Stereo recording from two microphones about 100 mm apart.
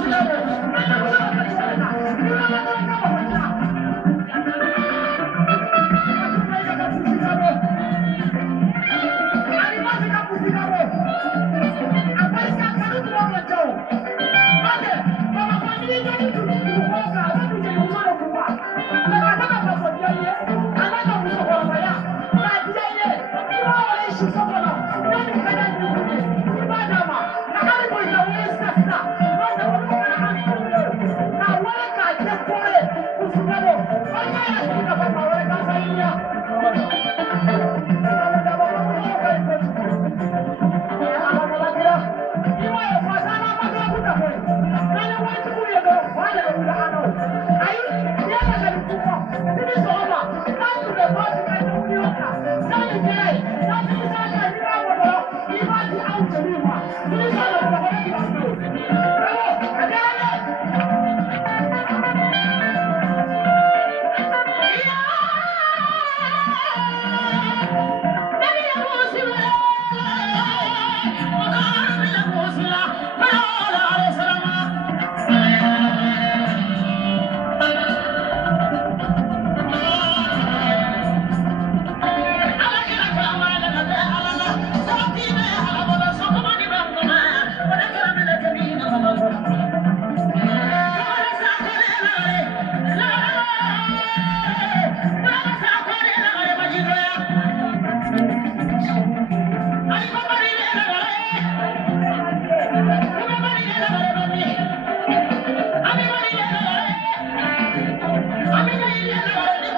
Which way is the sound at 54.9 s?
30° left (ahead or behind).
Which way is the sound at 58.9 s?
35° left (ahead or behind).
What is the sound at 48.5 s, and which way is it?
Music, 35° left (ahead or behind).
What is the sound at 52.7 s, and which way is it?
Music, 30° left (ahead or behind).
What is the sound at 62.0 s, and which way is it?
Music, 25° left (ahead or behind).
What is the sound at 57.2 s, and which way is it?
Music, 25° left (ahead or behind).